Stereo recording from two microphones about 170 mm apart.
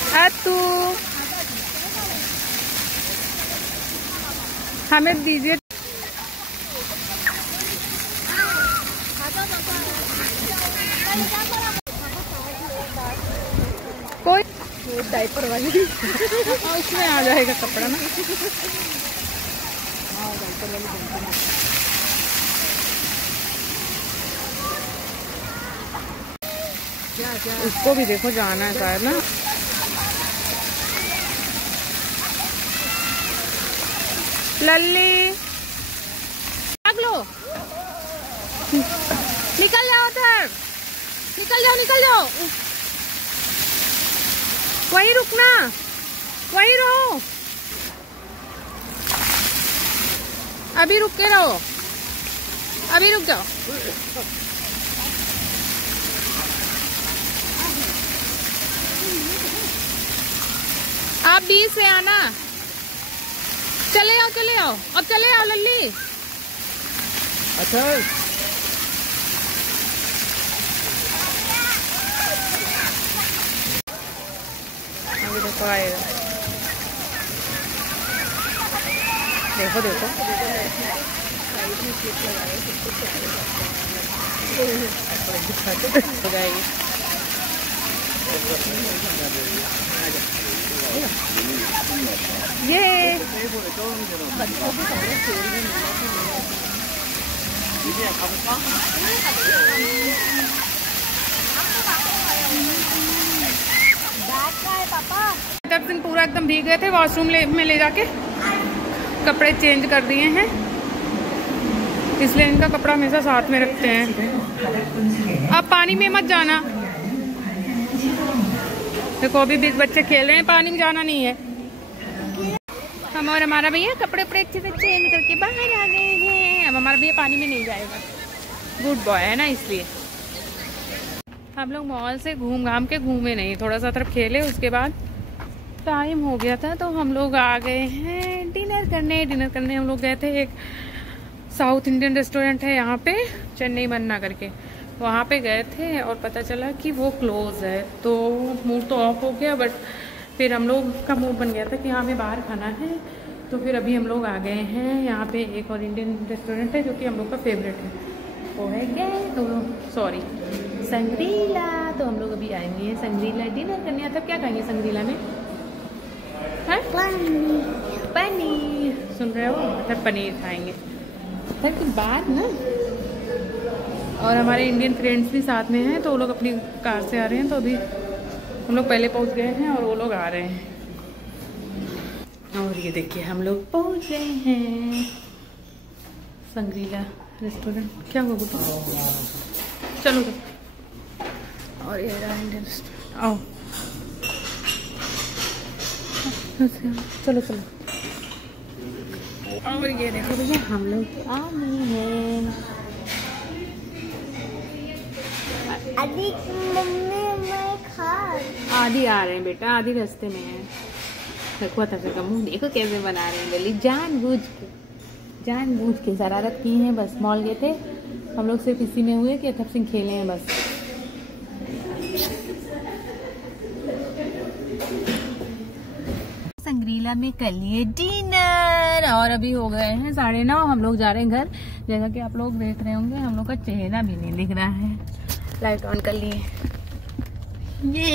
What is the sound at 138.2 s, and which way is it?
Speech, 20° right (ahead or behind).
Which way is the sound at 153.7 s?
Centre (ahead or behind).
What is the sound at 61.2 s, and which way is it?
Speech, 25° left (ahead or behind).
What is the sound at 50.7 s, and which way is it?
Speech, 20° left (ahead or behind).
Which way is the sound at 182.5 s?
Centre (ahead or behind).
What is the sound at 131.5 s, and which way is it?
Speech, 10° right (ahead or behind).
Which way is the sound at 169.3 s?
Centre (ahead or behind).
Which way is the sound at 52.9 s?
25° left (ahead or behind).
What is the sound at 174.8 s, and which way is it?
A woman's voice, 10° left (ahead or behind).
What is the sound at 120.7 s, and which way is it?
Speech, 10° left (ahead or behind).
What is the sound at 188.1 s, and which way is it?
A woman's voice, 5° right (ahead or behind).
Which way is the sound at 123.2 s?
Centre (ahead or behind).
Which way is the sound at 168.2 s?
Centre (ahead or behind).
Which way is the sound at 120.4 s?
30° left (ahead or behind).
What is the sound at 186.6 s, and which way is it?
A woman's voice, 5° left (ahead or behind).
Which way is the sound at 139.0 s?
Centre (ahead or behind).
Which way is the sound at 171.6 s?
35° right (ahead or behind).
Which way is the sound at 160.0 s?
Centre (ahead or behind).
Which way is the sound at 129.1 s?
5° right (ahead or behind).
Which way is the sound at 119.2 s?
5° left (ahead or behind).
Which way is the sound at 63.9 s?
25° left (ahead or behind).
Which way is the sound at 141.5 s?
Centre (ahead or behind).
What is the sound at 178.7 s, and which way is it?
A woman's voice, centre (ahead or behind).